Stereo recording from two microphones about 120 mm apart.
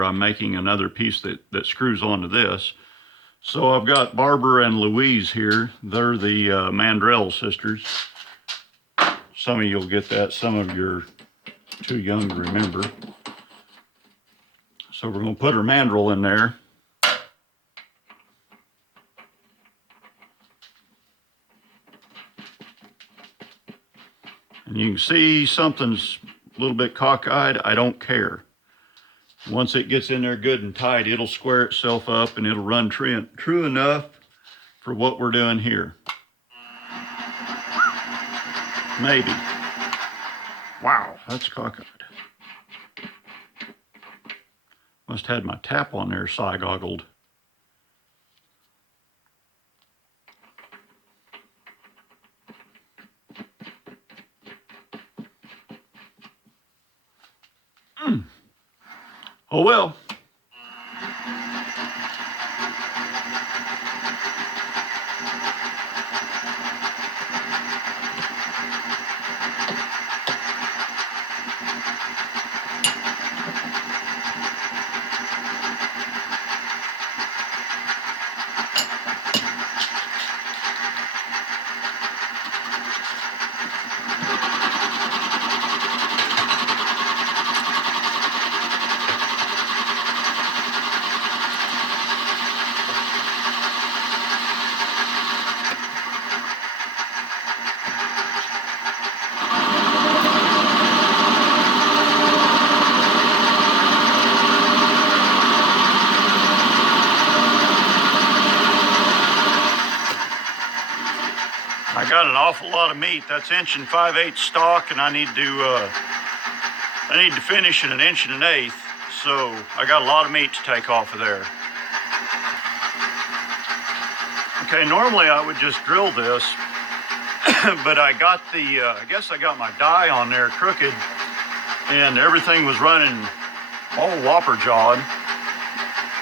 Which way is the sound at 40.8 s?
20° left (ahead or behind).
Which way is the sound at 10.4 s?
70° left (ahead or behind).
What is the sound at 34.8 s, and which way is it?
Speech, 40° left (ahead or behind).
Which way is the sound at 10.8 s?
50° left (ahead or behind).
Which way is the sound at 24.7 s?
30° left (ahead or behind).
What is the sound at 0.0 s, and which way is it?
Speech, 25° left (ahead or behind).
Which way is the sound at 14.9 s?
45° left (ahead or behind).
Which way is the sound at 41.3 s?
25° left (ahead or behind).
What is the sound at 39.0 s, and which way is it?
Speech, 20° left (ahead or behind).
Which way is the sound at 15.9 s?
35° left (ahead or behind).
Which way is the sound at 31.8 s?
30° left (ahead or behind).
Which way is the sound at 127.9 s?
20° right (ahead or behind).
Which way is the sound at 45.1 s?
30° left (ahead or behind).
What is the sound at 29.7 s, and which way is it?
Speech, 50° left (ahead or behind).